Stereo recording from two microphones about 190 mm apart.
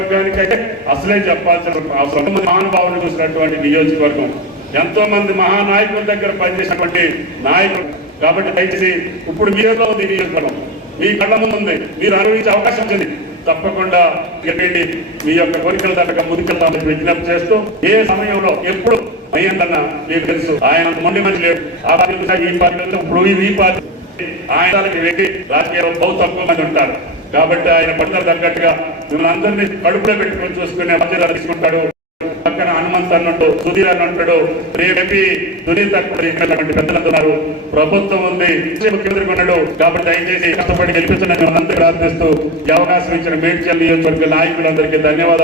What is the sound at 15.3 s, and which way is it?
A man's voice, 50° right (ahead or behind).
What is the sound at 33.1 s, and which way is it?
A man's voice, 50° right (ahead or behind).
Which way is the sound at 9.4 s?
55° right (ahead or behind).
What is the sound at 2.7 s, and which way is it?
A man's voice, 50° right (ahead or behind).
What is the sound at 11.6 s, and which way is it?
A man's voice, 55° right (ahead or behind).